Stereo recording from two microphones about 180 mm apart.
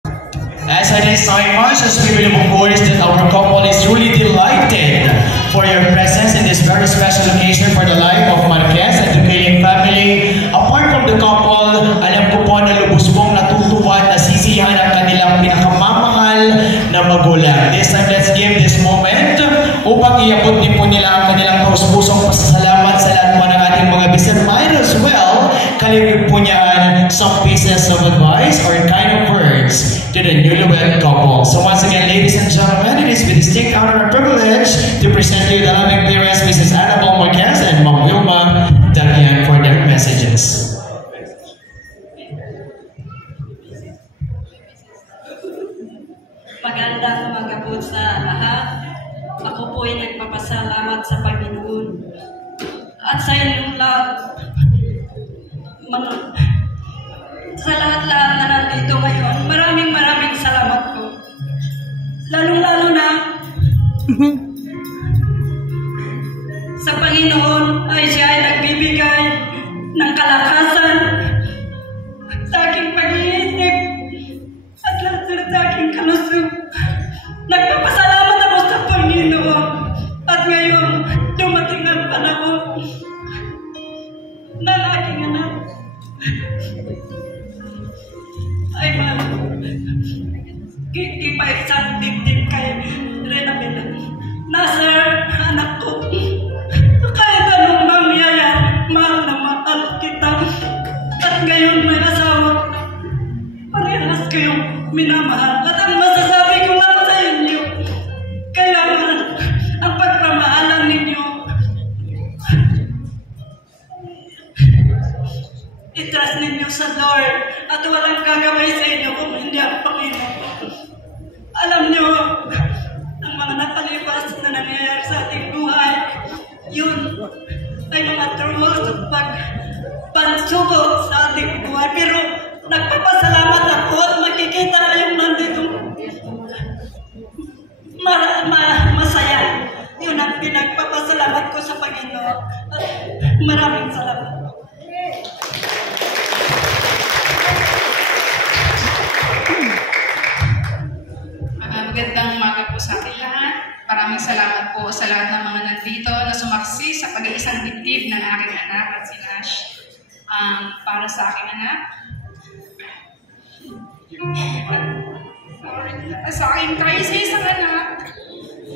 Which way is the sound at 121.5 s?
50° left (ahead or behind).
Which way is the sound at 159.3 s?
35° left (ahead or behind).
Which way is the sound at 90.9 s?
50° left (ahead or behind).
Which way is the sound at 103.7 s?
50° left (ahead or behind).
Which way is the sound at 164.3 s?
35° left (ahead or behind).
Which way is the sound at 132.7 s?
45° left (ahead or behind).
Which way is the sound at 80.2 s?
50° left (ahead or behind).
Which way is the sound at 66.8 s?
55° left (ahead or behind).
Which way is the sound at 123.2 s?
50° left (ahead or behind).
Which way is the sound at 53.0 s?
40° left (ahead or behind).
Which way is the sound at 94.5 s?
50° left (ahead or behind).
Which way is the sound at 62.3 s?
50° left (ahead or behind).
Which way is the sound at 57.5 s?
45° left (ahead or behind).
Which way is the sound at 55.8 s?
45° left (ahead or behind).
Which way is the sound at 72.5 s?
45° left (ahead or behind).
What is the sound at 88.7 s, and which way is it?
Music, 50° left (ahead or behind).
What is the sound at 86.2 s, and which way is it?
Speech, 50° left (ahead or behind).